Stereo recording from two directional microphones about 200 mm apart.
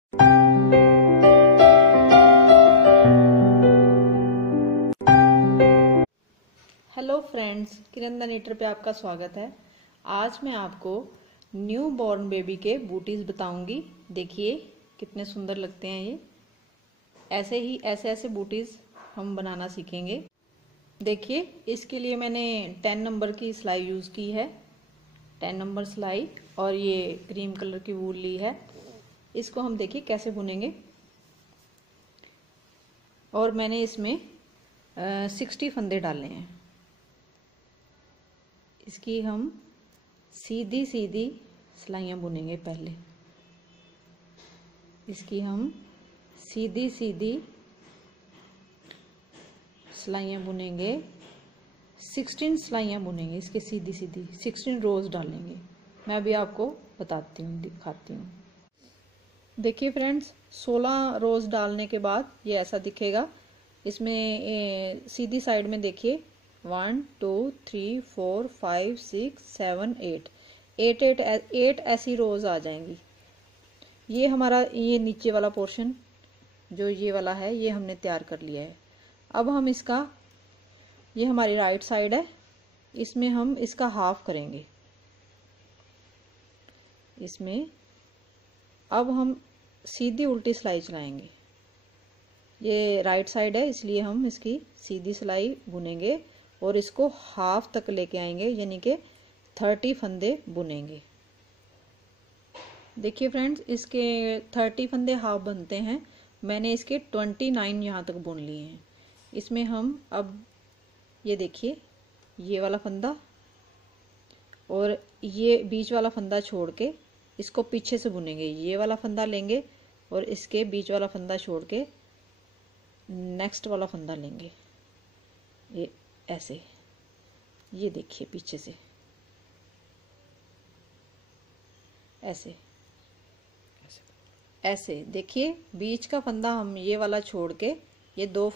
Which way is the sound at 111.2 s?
30° right (ahead or behind).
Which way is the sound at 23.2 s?
30° right (ahead or behind).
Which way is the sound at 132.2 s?
25° right (ahead or behind).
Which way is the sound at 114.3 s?
30° right (ahead or behind).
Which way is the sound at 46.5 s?
25° right (ahead or behind).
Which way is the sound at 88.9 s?
25° right (ahead or behind).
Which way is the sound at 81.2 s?
25° right (ahead or behind).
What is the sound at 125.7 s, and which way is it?
Speech, 30° right (ahead or behind).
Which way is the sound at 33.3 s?
30° right (ahead or behind).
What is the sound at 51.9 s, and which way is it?
Speech, 25° right (ahead or behind).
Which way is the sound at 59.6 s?
25° right (ahead or behind).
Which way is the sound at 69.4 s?
30° right (ahead or behind).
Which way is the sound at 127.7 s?
30° right (ahead or behind).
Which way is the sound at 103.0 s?
25° right (ahead or behind).